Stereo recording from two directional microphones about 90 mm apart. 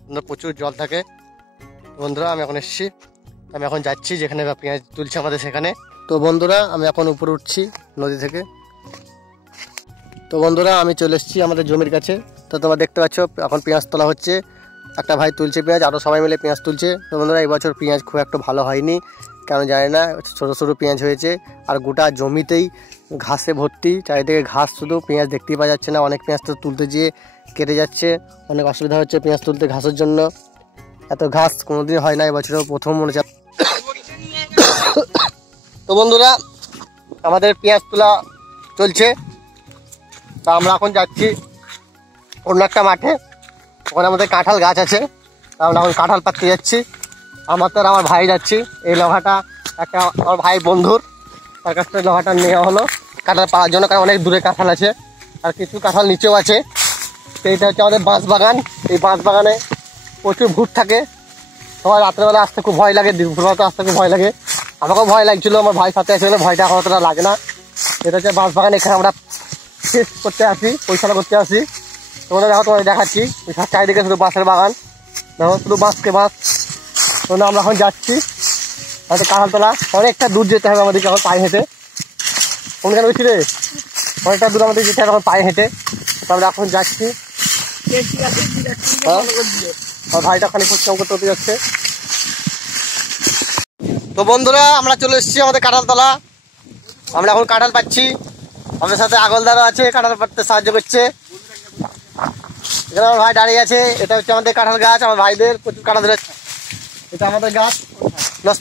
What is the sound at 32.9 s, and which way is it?
Speech, 20° left (ahead or behind).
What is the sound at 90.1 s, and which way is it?
Speech, 30° right (ahead or behind).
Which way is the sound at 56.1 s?
20° right (ahead or behind).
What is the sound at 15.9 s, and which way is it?
Speech, 10° left (ahead or behind).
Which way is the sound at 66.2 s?
30° right (ahead or behind).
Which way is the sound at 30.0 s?
35° left (ahead or behind).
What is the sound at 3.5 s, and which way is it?
A man's voice, 45° left (ahead or behind).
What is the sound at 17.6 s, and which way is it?
Speech, 40° left (ahead or behind).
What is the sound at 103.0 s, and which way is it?
Speech, 25° left (ahead or behind).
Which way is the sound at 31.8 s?
35° left (ahead or behind).